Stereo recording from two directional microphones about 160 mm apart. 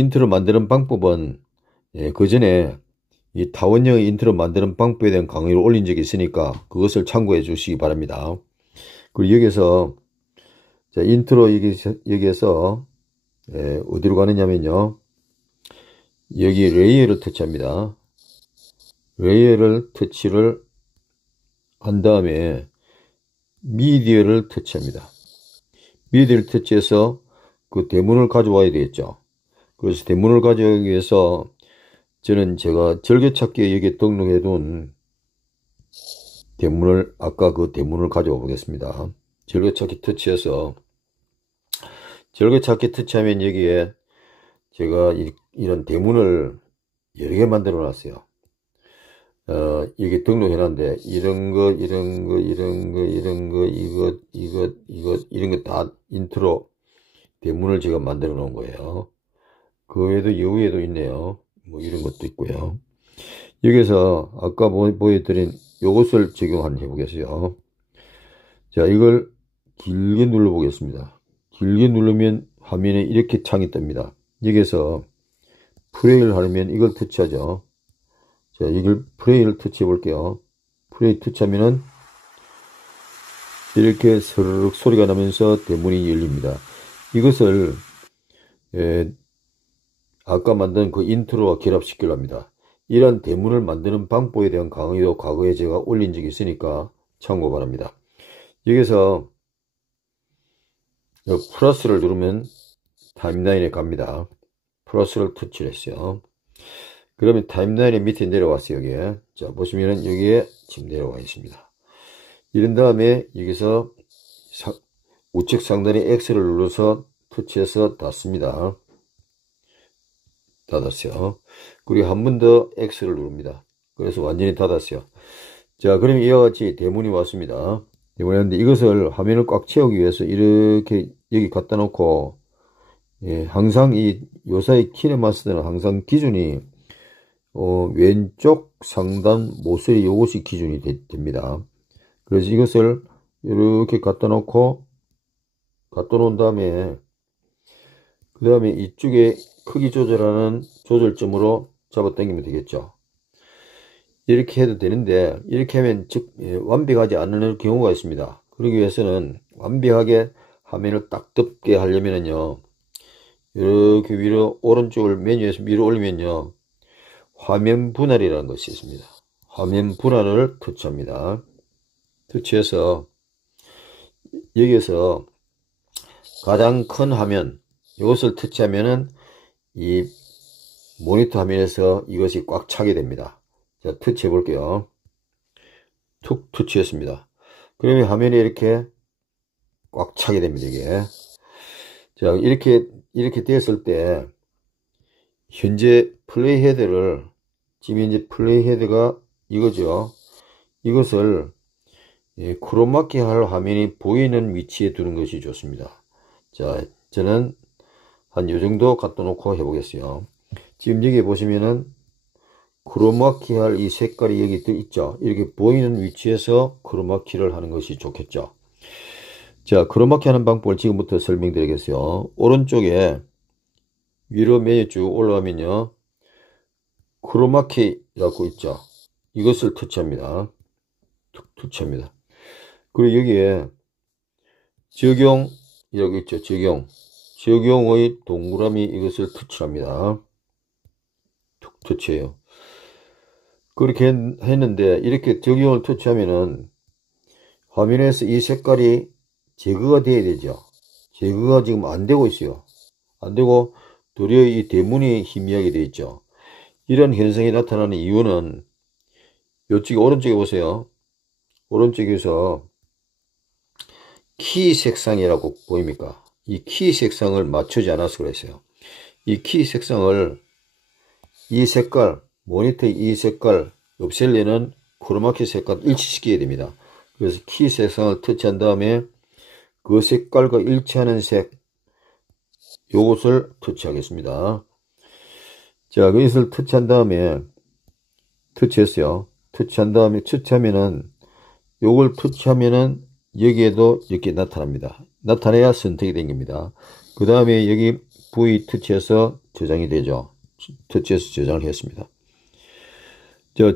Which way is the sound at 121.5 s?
Centre (ahead or behind).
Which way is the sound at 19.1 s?
10° right (ahead or behind).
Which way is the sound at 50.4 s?
15° right (ahead or behind).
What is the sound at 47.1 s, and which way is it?
Speech, 20° right (ahead or behind).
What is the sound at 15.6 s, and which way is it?
Speech, 5° right (ahead or behind).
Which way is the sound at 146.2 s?
15° right (ahead or behind).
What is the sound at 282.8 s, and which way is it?
Speech, 10° right (ahead or behind).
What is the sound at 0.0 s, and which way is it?
Speech, 5° right (ahead or behind).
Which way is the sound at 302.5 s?
5° right (ahead or behind).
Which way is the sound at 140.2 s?
20° right (ahead or behind).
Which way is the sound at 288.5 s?
15° right (ahead or behind).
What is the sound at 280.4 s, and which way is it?
Speech, 15° right (ahead or behind).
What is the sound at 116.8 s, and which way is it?
Speech, 15° right (ahead or behind).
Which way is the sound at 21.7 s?
5° right (ahead or behind).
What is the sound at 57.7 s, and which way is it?
Speech, 5° right (ahead or behind).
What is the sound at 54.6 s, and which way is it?
Speech, 5° right (ahead or behind).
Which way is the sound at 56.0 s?
15° right (ahead or behind).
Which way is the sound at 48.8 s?
10° right (ahead or behind).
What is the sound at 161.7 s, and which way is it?
Clicking, 5° right (ahead or behind).